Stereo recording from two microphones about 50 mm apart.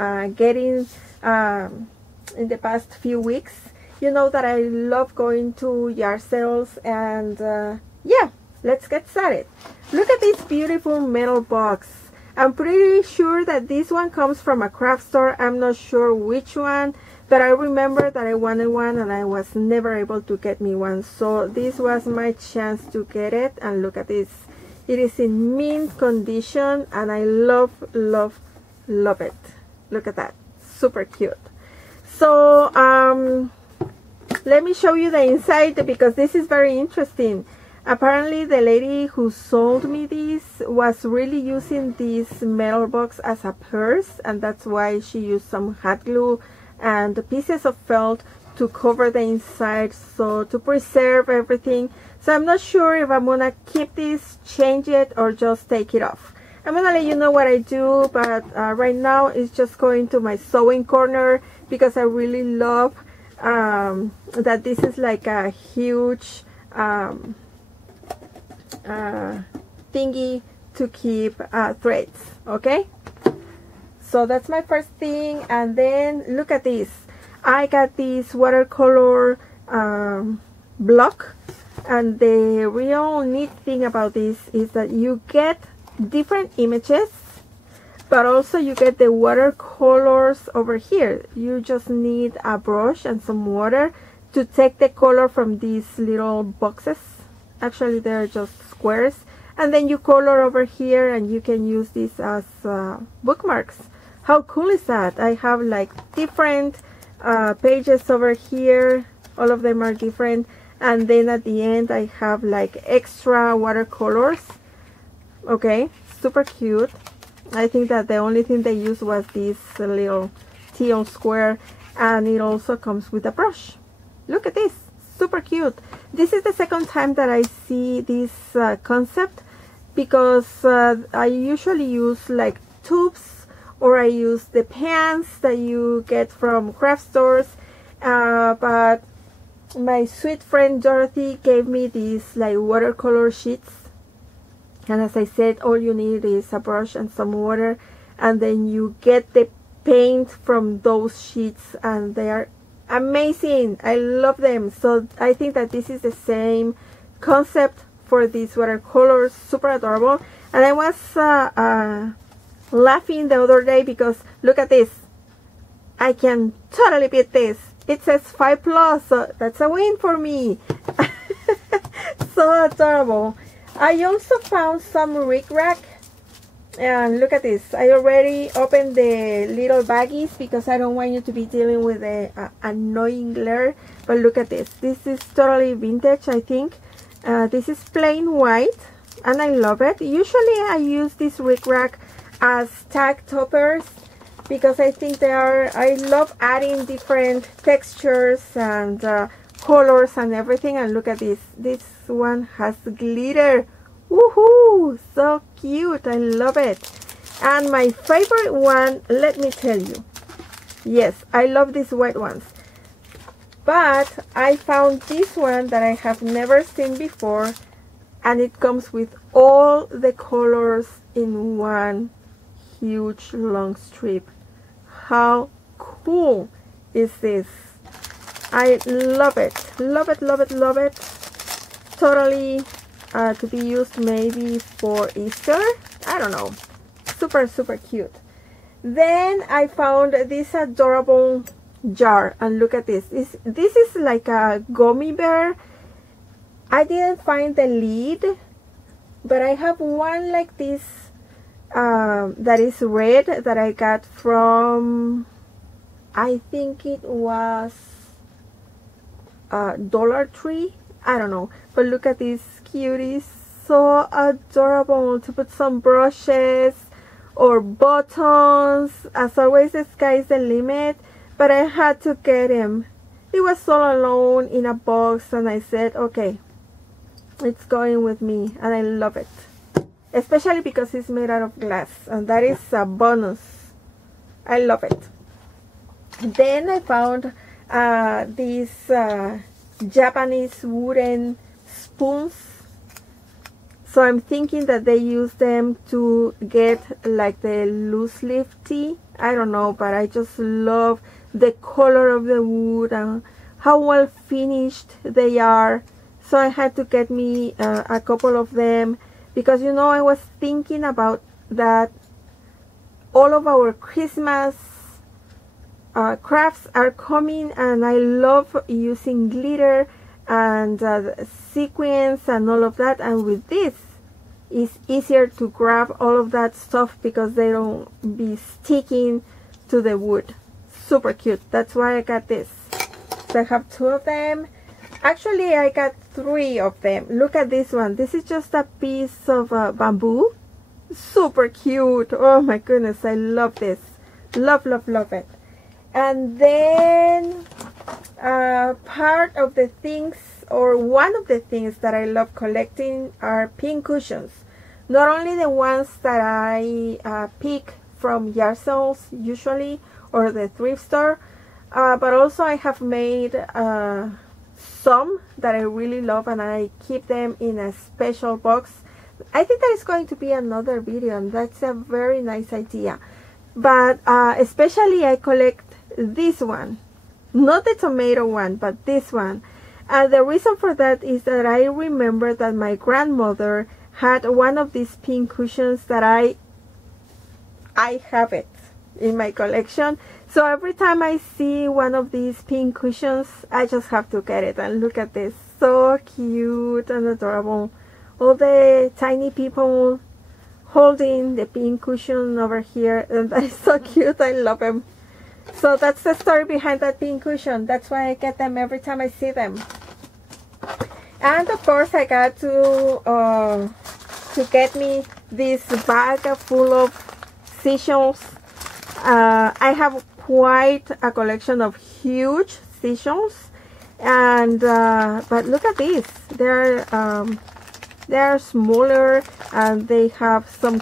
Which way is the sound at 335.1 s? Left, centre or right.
Centre.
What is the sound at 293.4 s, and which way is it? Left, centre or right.
Speech, centre.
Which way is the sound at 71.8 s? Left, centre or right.
Centre.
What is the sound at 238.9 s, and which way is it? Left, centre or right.
Speech, centre.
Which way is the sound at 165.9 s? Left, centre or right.
Centre.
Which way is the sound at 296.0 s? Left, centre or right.
Centre.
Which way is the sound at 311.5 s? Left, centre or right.
Centre.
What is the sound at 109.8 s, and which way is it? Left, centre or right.
Speech, centre.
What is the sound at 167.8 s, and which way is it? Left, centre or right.
Speech, centre.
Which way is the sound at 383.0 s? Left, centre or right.
Centre.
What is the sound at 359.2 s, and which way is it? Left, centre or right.
A woman's voice, centre.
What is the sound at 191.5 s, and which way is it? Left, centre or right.
Speech, centre.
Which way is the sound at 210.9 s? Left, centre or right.
Centre.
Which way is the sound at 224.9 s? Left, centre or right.
Centre.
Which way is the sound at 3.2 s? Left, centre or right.
Centre.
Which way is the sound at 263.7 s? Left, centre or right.
Centre.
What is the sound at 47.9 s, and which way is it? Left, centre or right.
Speech, centre.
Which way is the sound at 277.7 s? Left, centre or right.
Centre.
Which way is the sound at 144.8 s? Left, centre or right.
Centre.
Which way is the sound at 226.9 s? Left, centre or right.
Centre.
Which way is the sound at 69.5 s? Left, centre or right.
Centre.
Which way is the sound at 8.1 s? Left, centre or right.
Centre.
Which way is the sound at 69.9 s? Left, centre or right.
Centre.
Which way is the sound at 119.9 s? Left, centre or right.
Centre.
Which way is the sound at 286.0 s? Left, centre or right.
Centre.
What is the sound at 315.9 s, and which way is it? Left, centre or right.
A woman's voice, centre.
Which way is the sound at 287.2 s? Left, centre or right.
Centre.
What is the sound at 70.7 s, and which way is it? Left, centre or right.
Speech, centre.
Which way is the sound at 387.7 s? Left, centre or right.
Centre.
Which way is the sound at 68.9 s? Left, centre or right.
Centre.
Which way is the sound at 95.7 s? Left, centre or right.
Centre.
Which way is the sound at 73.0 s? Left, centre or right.
Centre.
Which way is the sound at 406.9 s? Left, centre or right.
Centre.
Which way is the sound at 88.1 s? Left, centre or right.
Centre.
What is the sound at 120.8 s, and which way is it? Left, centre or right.
Speech, centre.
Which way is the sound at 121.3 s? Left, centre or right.
Centre.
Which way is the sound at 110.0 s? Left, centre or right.
Centre.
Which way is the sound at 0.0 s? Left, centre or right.
Centre.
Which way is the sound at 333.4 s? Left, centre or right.
Centre.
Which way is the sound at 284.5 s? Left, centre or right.
Centre.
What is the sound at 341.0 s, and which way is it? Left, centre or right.
Speech, centre.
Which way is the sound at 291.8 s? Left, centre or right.
Centre.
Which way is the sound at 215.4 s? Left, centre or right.
Centre.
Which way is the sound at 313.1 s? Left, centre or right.
Centre.